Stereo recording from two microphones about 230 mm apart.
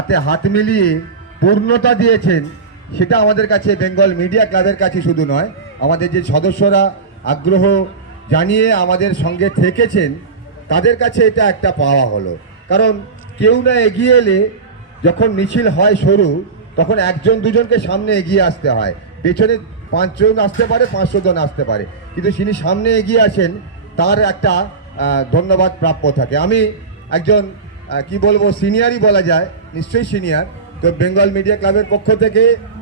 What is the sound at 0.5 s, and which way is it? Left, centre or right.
A man's voice, left.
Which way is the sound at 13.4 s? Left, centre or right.
Left.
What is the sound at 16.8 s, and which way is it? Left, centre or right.
A man's voice, left.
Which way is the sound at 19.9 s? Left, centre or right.
Left.